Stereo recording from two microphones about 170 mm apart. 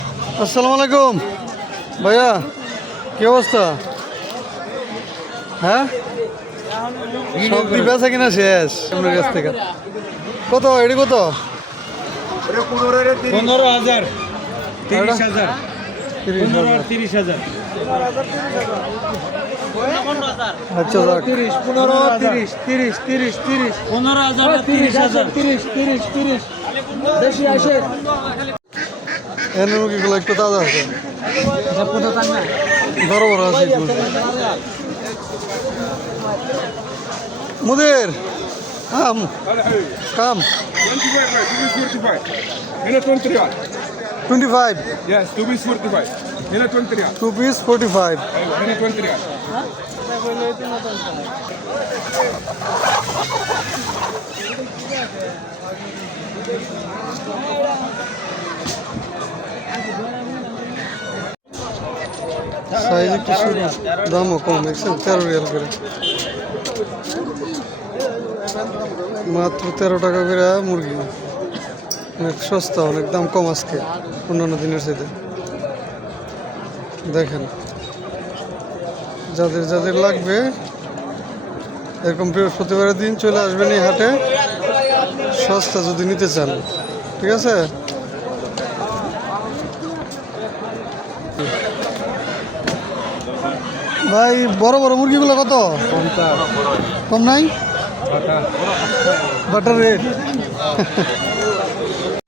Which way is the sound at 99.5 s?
20° left (ahead or behind).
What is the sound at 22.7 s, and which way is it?
Speech, 5° right (ahead or behind).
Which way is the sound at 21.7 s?
30° left (ahead or behind).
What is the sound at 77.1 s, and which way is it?
Speech, centre (ahead or behind).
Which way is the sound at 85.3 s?
Centre (ahead or behind).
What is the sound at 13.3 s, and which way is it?
A man's voice, 35° left (ahead or behind).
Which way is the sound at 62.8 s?
Centre (ahead or behind).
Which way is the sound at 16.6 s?
45° left (ahead or behind).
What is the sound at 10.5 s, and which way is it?
A man's voice, 5° left (ahead or behind).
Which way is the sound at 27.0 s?
40° left (ahead or behind).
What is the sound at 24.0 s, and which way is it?
A man's voice, 30° left (ahead or behind).